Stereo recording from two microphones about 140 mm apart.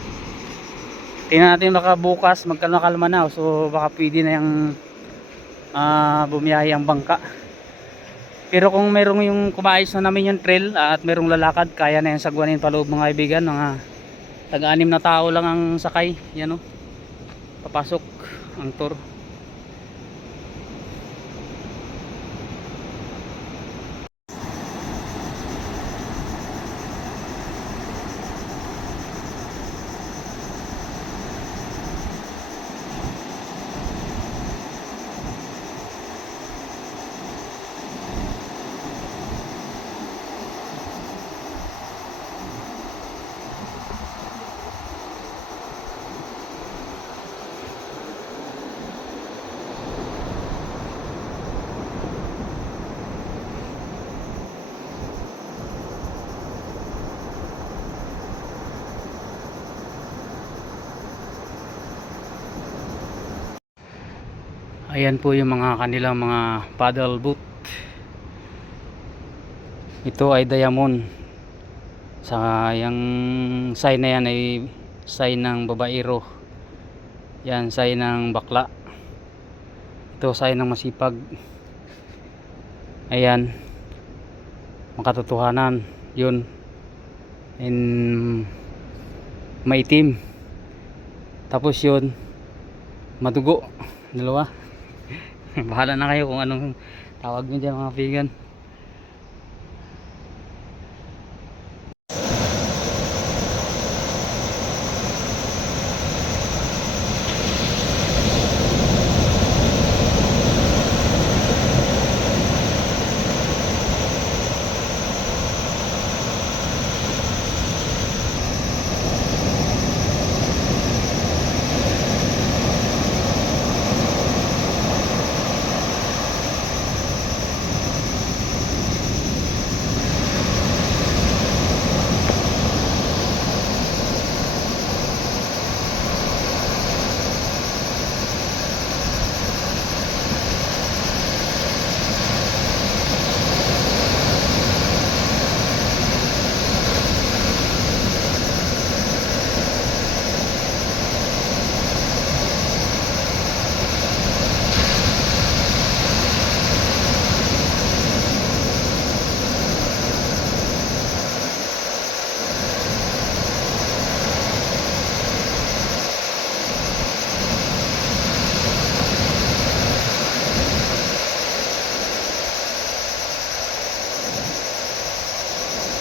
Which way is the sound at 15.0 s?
5° left (ahead or behind).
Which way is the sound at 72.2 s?
5° right (ahead or behind).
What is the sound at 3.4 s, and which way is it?
Speech, 20° right (ahead or behind).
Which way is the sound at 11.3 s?
15° right (ahead or behind).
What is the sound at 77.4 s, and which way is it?
Speech, 10° right (ahead or behind).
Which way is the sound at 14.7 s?
25° left (ahead or behind).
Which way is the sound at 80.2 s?
10° right (ahead or behind).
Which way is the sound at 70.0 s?
5° right (ahead or behind).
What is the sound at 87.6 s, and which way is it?
A man's voice, 25° right (ahead or behind).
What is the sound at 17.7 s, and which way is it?
Speech, 10° right (ahead or behind).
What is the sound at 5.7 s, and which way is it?
A man's voice, 30° right (ahead or behind).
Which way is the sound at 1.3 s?
20° right (ahead or behind).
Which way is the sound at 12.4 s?
15° left (ahead or behind).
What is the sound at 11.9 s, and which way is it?
Speech, 5° right (ahead or behind).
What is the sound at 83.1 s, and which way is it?
A man's voice, 20° right (ahead or behind).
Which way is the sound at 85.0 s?
20° right (ahead or behind).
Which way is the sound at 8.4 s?
15° right (ahead or behind).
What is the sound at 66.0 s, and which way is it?
Speech, 5° right (ahead or behind).